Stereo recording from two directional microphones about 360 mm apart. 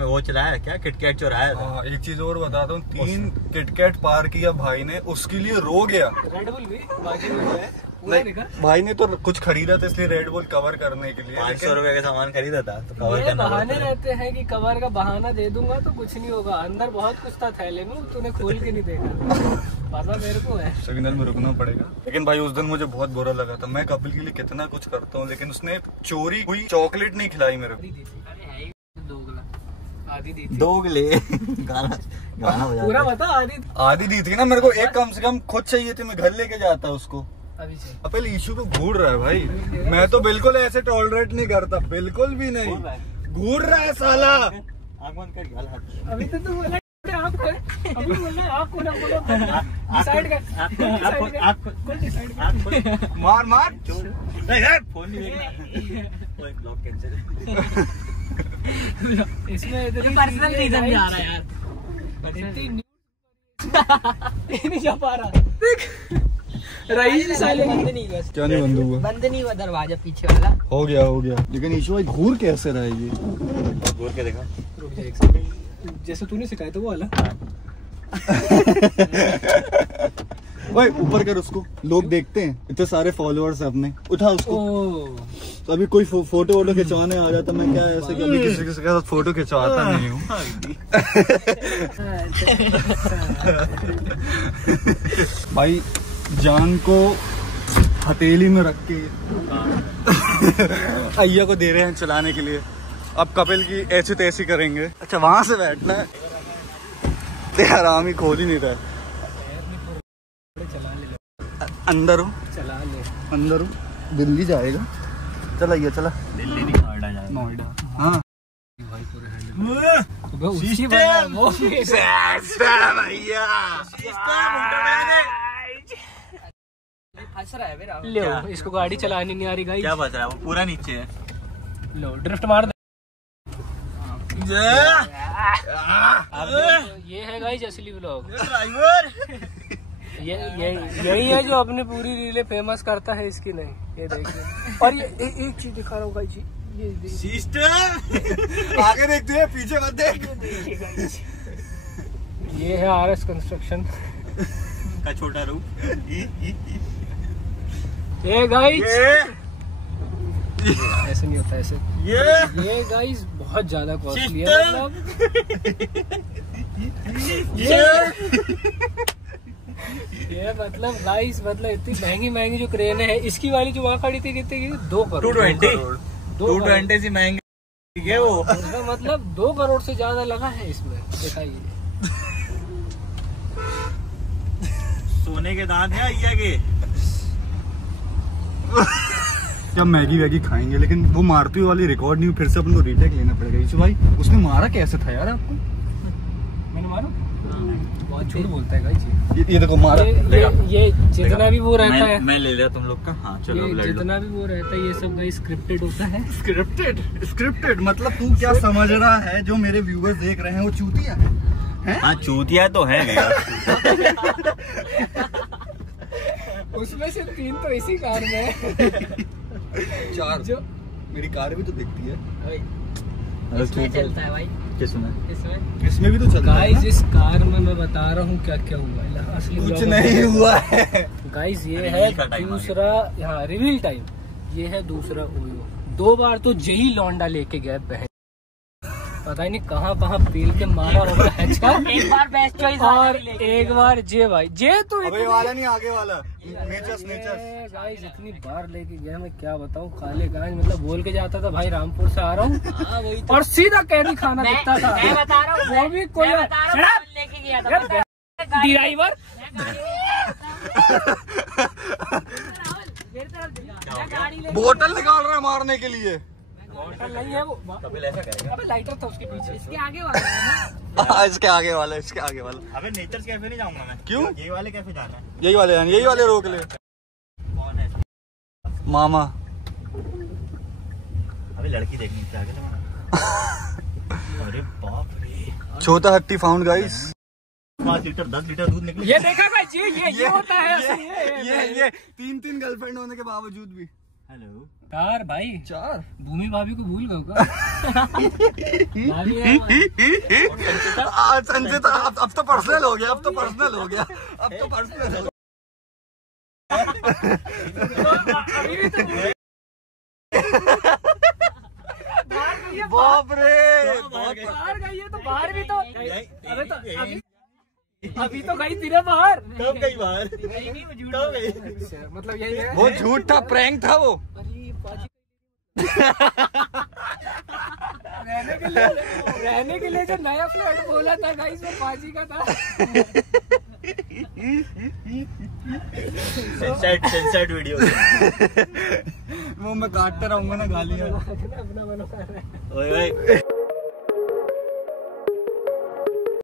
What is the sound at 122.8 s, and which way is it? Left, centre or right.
A man's voice, centre.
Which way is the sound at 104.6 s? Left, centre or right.
Right.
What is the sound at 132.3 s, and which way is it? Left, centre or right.
A man's voice, centre.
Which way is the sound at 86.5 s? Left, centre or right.
Centre.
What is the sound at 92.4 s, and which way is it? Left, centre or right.
Speech, centre.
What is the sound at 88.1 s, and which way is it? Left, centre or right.
Speech, centre.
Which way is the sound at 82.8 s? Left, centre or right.
Centre.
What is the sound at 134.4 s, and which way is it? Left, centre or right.
Speech, centre.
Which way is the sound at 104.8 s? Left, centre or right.
Centre.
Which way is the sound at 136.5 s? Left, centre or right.
Centre.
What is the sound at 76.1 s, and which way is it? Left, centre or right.
Speech, centre.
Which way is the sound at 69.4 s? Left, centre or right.
Centre.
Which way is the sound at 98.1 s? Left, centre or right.
Right.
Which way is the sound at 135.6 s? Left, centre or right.
Centre.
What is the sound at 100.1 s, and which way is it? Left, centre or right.
Speech, centre.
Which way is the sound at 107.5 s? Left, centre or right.
Centre.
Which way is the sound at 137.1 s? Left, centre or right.
Centre.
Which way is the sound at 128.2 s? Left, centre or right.
Centre.